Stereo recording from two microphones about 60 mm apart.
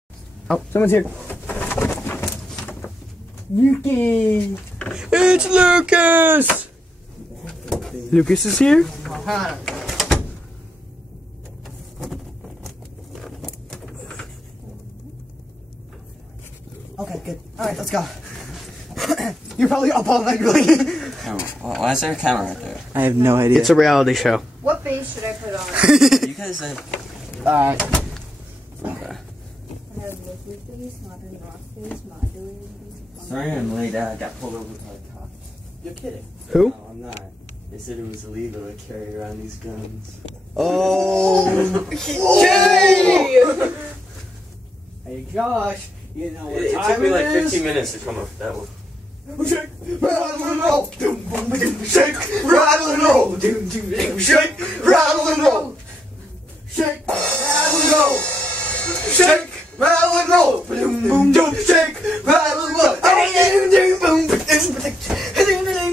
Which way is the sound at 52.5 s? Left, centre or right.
Centre.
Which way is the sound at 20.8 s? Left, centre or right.
Centre.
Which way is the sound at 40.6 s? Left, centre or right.
Centre.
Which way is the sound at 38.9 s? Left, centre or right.
Centre.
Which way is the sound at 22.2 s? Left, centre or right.
Centre.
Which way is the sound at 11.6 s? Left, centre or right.
Centre.